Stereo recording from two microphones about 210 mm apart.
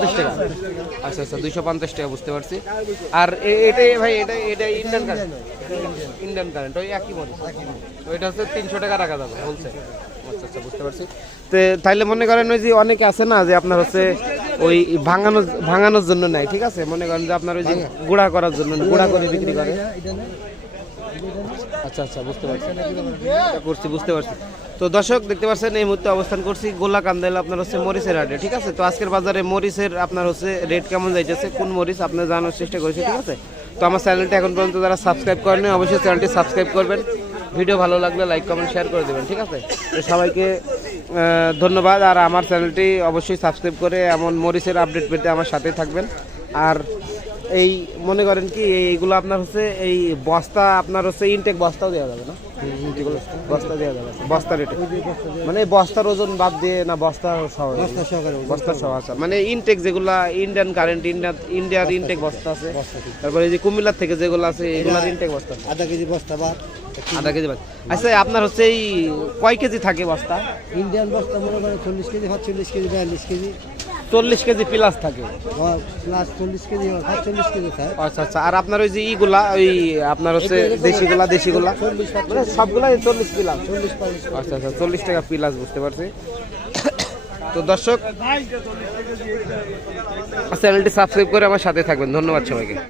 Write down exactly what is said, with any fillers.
টাকা আচ্ছা আচ্ছা দুইশো পঞ্চাশ টাকা বুঝতে পারছি। আর এটাই ভাই এটা এটা ইন্ডিয়ান কারেন্ট ইন্ডিয়ান কারেন্ট ওই একই মডেল ওইটা হচ্ছে তিনশো টাকা রাখা যাবে বলছে। আচ্ছা আচ্ছা বুঝতে পারছি। তো তাইলে মনে করেন ওই যে অনেকে আছে না যে আপনার হচ্ছে ওই ভাঙানোর ভাঙানোর জন্য নেয়, ঠিক আছে, মনে করেন যে আপনার ওই যে গুঁড়া করার জন্য গুঁড়া করে বিক্রি করে। আচ্ছা আচ্ছা বুঝতে পারছি করছি বুঝতে পারছি। তো দর্শক দেখতে পাচ্ছেন এই মুহূর্তে অবস্থান করছি গোলাকান্দাইল আপনার হচ্ছে মরিচের হাটে, ঠিক আছে। তো আজকের বাজারে মরিচের আপনার হচ্ছে রেট কেমন যাইতেছে, কোন মরিচ আপনার জানার চেষ্টা করেছি, ঠিক আছে। তো আমার চ্যানেলটা এখন পর্যন্ত যারা সাবস্ক্রাইব করেন অবশ্যই চ্যানেলটি সাবস্ক্রাইব করবেন, ভিডিও ভালো লাগলে লাইক কমেন্ট শেয়ার করে দেবেন, ঠিক আছে। তো সবাইকে ধন্যবাদ। আর আমার চ্যানেলটি অবশ্যই সাবস্ক্রাইব করে এমন মরিচের আপডেট পেতে আমার সাথে থাকবেন। আর এই মনে করেন কি এইগুলো আপনার হচ্ছে এই বস্তা আপনার হচ্ছে ইনটেক বস্তাও দেওয়া যাবে না, বস্তা দেওয়া যাবে বস্তা রেটে, মানে বস্তার ওজন বাদ দিয়ে না বস্তা সহ বস্তা সহ আছে, মানে ইনটেক যেগুলো ইন্ডিয়ান কারেন্ট ইন্ডিয়া ইন্ডিয়ার ইনটেক বস্তা আছে, তারপরে এই যে কুমিল্লার থেকে যেগুলো আছে এগুলোর ইনটেক বস্তা আধা কেজি বস্তা বা আধা কেজি বাদ। আচ্ছা আপনার হচ্ছে এই কয় কেজি থাকে বস্তা? ইন্ডিয়ান বস্তা মনে করেন চল্লিশ কেজি চল্লিশ কেজি বিয়াল্লিশ কেজি চল্লিশ কেজি প্লাস থাকে, প্লাস চল্লিশ কেজি চল্লিশ কেজি থাকে। আচ্ছা আচ্ছা। আর আপনার ওই যে ইগুলা ওই আপনার হচ্ছে দেশিগুলা দেশিগুলা মানে সবগুলাই চল্লিশ প্লাস চল্লিশ আচ্ছা আচ্ছা চল্লিশ টাকা প্লাস বুঝতে পারছি। তো দর্শক চ্যানেলটি সাবস্ক্রাইব করে আমার সাথে থাকবেন, ধন্যবাদ সবাইকে।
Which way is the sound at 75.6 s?
45° left (ahead or behind).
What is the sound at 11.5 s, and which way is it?
Speech, 5° left (ahead or behind).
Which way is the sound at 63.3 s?
5° right (ahead or behind).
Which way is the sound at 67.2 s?
Centre (ahead or behind).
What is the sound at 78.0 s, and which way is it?
A man's voice, 5° left (ahead or behind).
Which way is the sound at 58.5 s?
10° left (ahead or behind).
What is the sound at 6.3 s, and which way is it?
Speech, 5° right (ahead or behind).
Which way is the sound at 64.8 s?
40° left (ahead or behind).